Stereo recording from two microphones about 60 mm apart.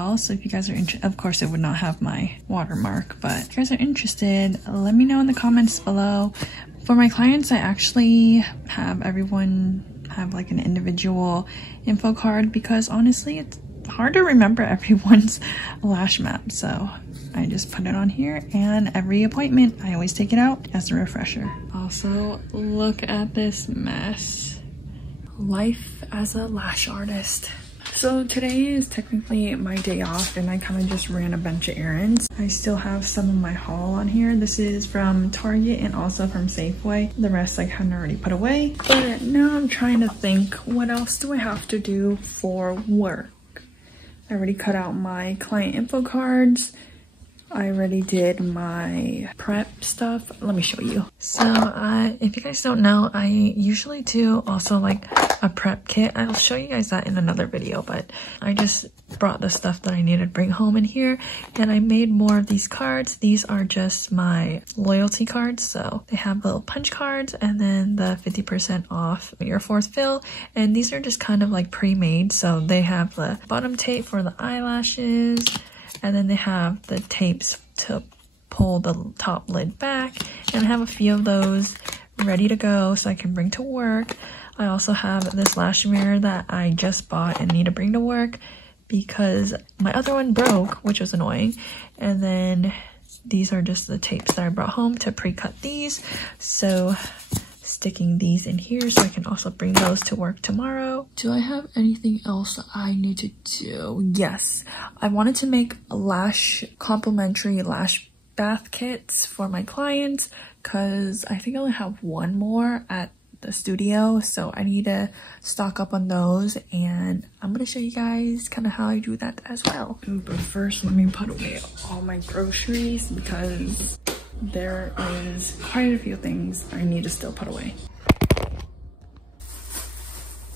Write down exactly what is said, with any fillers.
Also, if you guys are interested, of course it would not have my watermark, but if you guys are interested, let me know in the comments below. For my clients, I actually have everyone have like an individual info card because honestly it's hard to remember everyone's lash map, so I just put it on here, and every appointment I always take it out as a refresher. Also, look at this mess. Life as a lash artist. So today is technically my day off, and I kind of just ran a bunch of errands. I still have some of my haul on here. This is from Target and also from Safeway. The rest I kind of already put away. But now I'm trying to think, what else do I have to do for work? I already cut out my client info cards. I already did my prep stuff. Let me show you. So uh, if you guys don't know, I usually do also like a prep kit. I'll show you guys that in another video, but I just brought the stuff that I needed to bring home in here, and I made more of these cards. These are just my loyalty cards. So they have little punch cards and then the fifty percent off your fourth fill. And these are just kind of like pre-made. So they have the bottom tape for the eyelashes, and then they have the tapes to pull the top lid back, and I have a few of those ready to go so I can bring to work. I also have this lash mirror that I just bought and need to bring to work because my other one broke, which was annoying. And then these are just the tapes that I brought home to pre-cut these. So sticking these in here so I can also bring those to work tomorrow. Do I have anything else that I need to do? Yes, I wanted to make lash complimentary lash bath kits for my clients because I think I only have one more at the studio, so I need to stock up on those, and I'm gonna show you guys kind of how I do that as well. Ooh, but first let me put away all my groceries because there is quite a few things I need to still put away.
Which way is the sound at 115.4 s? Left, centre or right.
Left.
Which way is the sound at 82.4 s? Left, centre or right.
Left.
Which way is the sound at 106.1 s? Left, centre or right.
Left.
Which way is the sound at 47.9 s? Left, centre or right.
Left.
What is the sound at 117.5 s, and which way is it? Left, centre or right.
Speech, left.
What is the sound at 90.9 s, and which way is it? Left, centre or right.
Speech, left.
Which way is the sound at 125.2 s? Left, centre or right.
Left.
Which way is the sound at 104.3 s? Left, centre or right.
Left.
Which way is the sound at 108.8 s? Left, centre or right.
Left.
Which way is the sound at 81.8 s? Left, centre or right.
Left.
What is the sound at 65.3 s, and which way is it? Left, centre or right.
Speech, left.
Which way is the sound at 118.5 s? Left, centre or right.
Left.